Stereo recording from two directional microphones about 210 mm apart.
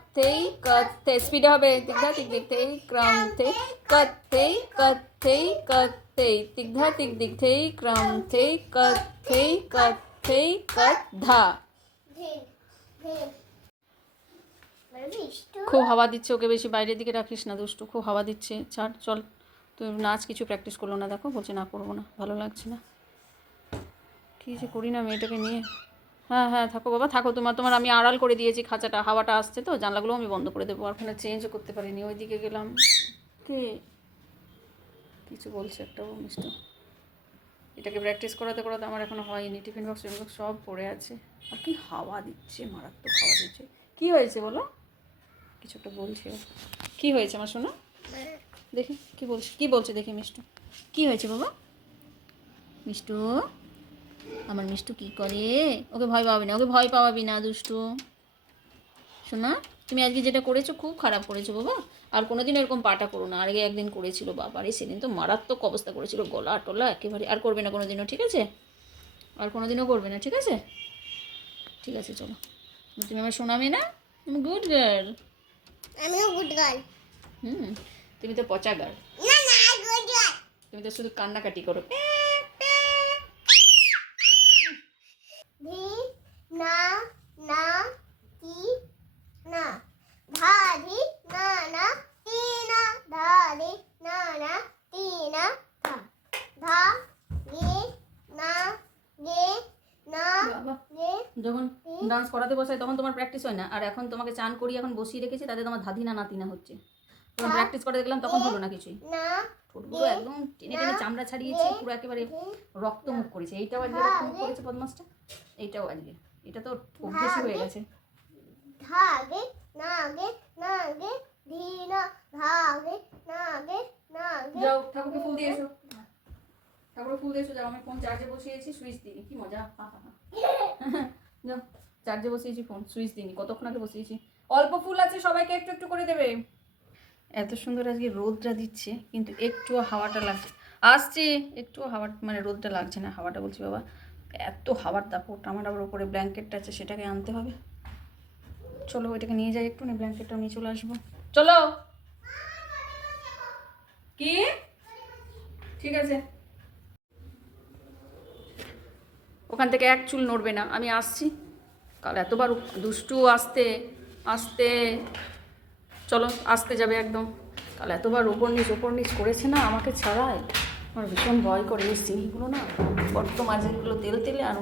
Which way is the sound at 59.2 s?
20° right (ahead or behind).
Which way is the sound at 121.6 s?
10° left (ahead or behind).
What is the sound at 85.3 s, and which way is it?
Child singing, 10° left (ahead or behind).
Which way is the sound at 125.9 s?
5° left (ahead or behind).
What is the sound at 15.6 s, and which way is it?
A woman's voice, 5° left (ahead or behind).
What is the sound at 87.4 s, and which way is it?
Babbling, 10° left (ahead or behind).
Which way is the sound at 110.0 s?
5° right (ahead or behind).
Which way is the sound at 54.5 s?
20° right (ahead or behind).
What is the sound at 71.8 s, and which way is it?
Speech, 20° right (ahead or behind).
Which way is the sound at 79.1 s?
10° left (ahead or behind).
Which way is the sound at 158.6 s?
35° right (ahead or behind).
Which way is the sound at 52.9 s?
15° right (ahead or behind).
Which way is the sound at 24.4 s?
Centre (ahead or behind).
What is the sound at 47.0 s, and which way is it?
Speech, 25° right (ahead or behind).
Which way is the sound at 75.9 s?
40° left (ahead or behind).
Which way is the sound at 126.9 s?
40° right (ahead or behind).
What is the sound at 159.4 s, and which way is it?
A woman's voice, centre (ahead or behind).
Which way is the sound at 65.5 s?
20° right (ahead or behind).